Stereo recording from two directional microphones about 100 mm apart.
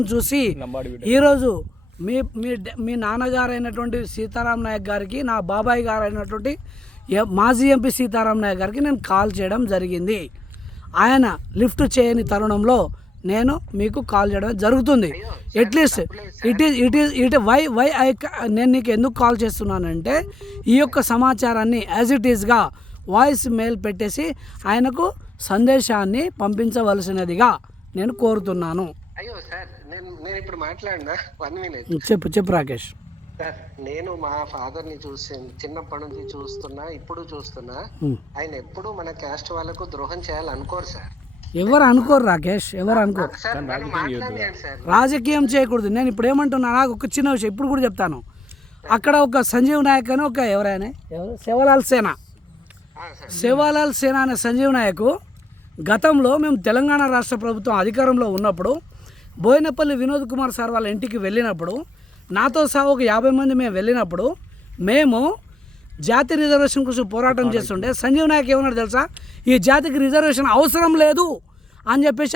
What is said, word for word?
చూసి ఈరోజు మీ మీ మీ నాన్నగారు అయినటువంటి సీతారాం నాయక్ గారికి నా బాబాయ్ గారు అయినటువంటి మాజీ ఎంపీ సీతారాం నాయక్ గారికి నేను కాల్ చేయడం జరిగింది. ఆయన లిఫ్ట్ చేయని తరుణంలో నేను మీకు కాల్ చేయడం జరుగుతుంది. At least it is it is it why why I నేను నీకు ఎందుకు కాల్ చేస్తున్నానంటే ఈ యొక్క సమాచారాన్ని యాజ్ ఇట్ ఈస్గా వాయిస్ మెయిల్ పెట్టేసి ఆయనకు సందేశాన్ని పంపించవలసినదిగా నేను కోరుతున్నాను. అయ్యో సార్, నేను నేను ఇప్పుడు మాట్లాడినా వన్ మినిట్. చెప్పు చెప్పు రాకేష్. సార్, నేను మా ఫాదర్ని చూసి చిన్నప్పటి నుంచి చూస్తున్నా, ఇప్పుడు చూస్తున్నా. ఆయన ఎప్పుడు మన క్యాస్ట్ వాళ్ళకు ద్రోహం చేయాలనుకోరు సార్. ఎవరు అనుకోరు రాకేష్, ఎవరు అనుకోరు. రాజకీయం చేయకూడదు. నేను ఇప్పుడు ఏమంటున్నా, నాకు ఒక చిన్న విషయం ఇప్పుడు కూడా చెప్తాను. అక్కడ ఒక సంజీవ్ నాయక్ అని ఒక ఎవరైనా ఎవరు శివలాల్ సేన శివలాల్ సేన అనే సంజీవ్ నాయక్ గతంలో మేము తెలంగాణ రాష్ట్ర ప్రభుత్వం అధికారంలో ఉన్నప్పుడు బోయినపల్లి వినోద్ కుమార్ సార్ వాళ్ళ ఇంటికి వెళ్ళినప్పుడు నాతో సహా ఒక యాభై మంది మేము వెళ్ళినప్పుడు మేము జాతి రిజర్వేషన్ కోసం పోరాటం చేస్తుంటే సంజీవ్ నాయక్ ఏమన్నాడు తెలుసా, ఈ జాతికి రిజర్వేషన్ అవసరం లేదు అని చెప్పేసి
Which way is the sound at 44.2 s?
30° right (ahead or behind).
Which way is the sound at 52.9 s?
10° right (ahead or behind).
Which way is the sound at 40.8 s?
35° right (ahead or behind).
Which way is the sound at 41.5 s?
55° left (ahead or behind).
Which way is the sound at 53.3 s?
5° left (ahead or behind).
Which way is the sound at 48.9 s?
10° left (ahead or behind).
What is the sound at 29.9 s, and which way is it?
A man's voice, 35° right (ahead or behind).